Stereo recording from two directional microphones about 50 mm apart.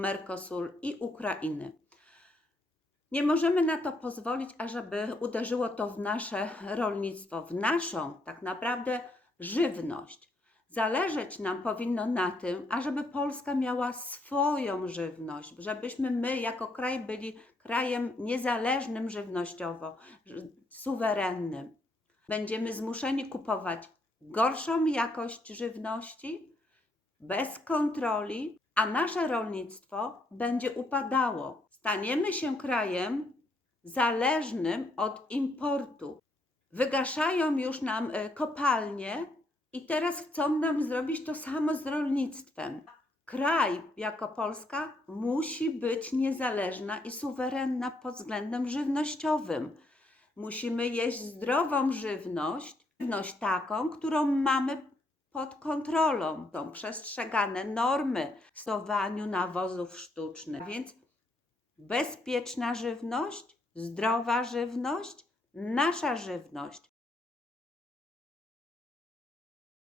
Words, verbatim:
Mercosur i Ukrainy. Nie możemy na to pozwolić, ażeby uderzyło to w nasze rolnictwo, w naszą tak naprawdę żywność. Zależeć nam powinno na tym, ażeby Polska miała swoją żywność, żebyśmy my jako kraj byli krajem niezależnym żywnościowo, suwerennym. Będziemy zmuszeni kupować gorszą jakość żywności, bez kontroli, a nasze rolnictwo będzie upadało. Staniemy się krajem zależnym od importu. Wygaszają już nam kopalnie i teraz chcą nam zrobić to samo z rolnictwem. Kraj jako Polska musi być niezależna i suwerenna pod względem żywnościowym. Musimy jeść zdrową żywność, żywność taką, którą mamy pod kontrolą. Są przestrzegane normy w stosowaniu nawozów sztucznych, więc bezpieczna żywność, zdrowa żywność, nasza żywność.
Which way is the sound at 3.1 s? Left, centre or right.
Left.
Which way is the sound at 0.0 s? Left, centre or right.
Left.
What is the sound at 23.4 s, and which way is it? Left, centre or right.
A woman's voice, left.